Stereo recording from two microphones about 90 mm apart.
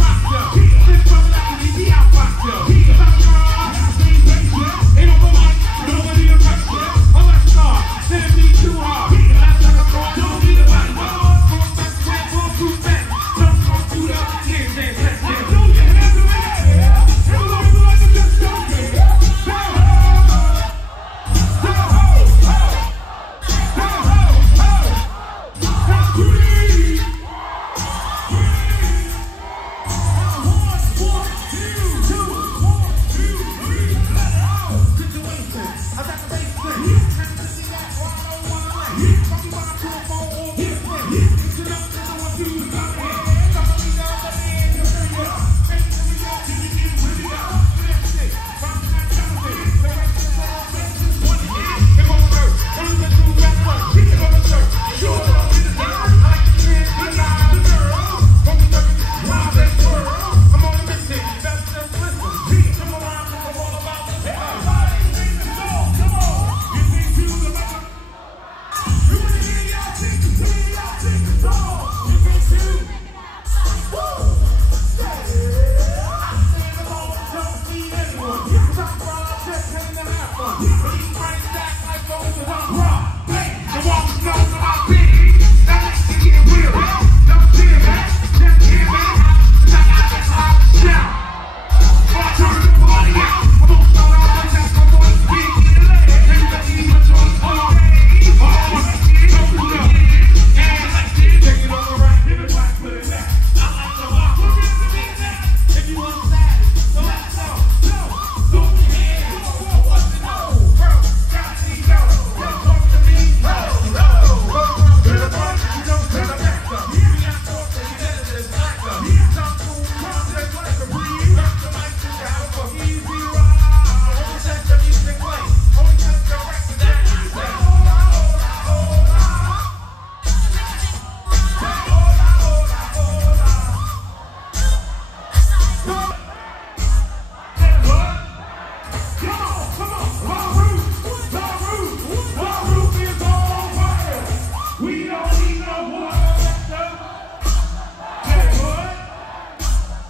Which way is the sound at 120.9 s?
10° right (ahead or behind).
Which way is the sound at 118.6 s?
10° right (ahead or behind).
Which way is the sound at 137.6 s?
25° right (ahead or behind).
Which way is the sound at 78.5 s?
40° right (ahead or behind).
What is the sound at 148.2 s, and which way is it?
Music, 15° right (ahead or behind).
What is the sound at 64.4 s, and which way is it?
Music, 15° right (ahead or behind).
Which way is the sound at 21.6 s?
20° right (ahead or behind).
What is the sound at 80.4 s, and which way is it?
Music, 20° right (ahead or behind).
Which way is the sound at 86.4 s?
15° right (ahead or behind).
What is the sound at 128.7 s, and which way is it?
Music, 10° right (ahead or behind).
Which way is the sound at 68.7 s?
30° right (ahead or behind).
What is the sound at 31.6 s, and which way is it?
Music, 25° right (ahead or behind).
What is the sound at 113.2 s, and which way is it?
Music, 15° right (ahead or behind).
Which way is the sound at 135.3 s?
10° right (ahead or behind).